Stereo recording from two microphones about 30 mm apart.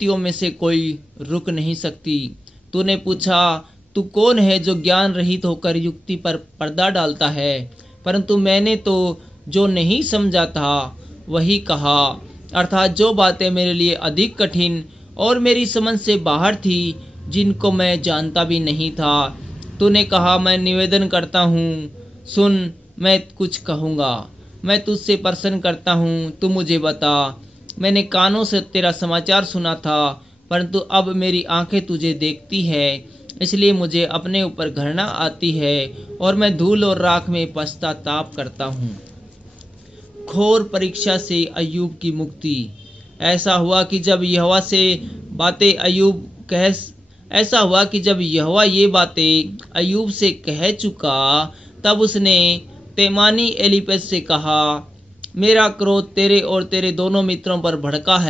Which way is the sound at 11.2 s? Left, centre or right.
Centre.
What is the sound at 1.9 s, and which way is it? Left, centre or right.
A man's voice, centre.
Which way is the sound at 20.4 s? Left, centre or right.
Centre.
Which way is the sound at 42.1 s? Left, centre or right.
Right.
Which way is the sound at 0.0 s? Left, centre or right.
Centre.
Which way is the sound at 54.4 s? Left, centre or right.
Right.